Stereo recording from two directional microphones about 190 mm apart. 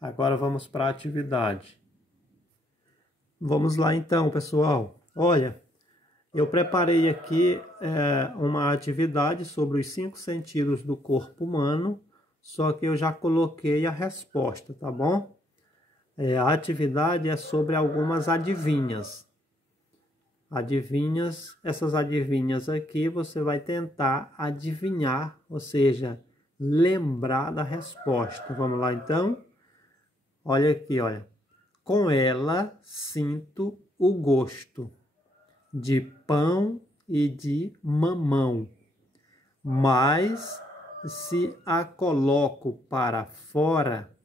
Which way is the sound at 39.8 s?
20° left (ahead or behind).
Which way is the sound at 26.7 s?
25° left (ahead or behind).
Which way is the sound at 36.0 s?
20° left (ahead or behind).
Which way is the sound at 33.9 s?
Centre (ahead or behind).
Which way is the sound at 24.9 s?
20° left (ahead or behind).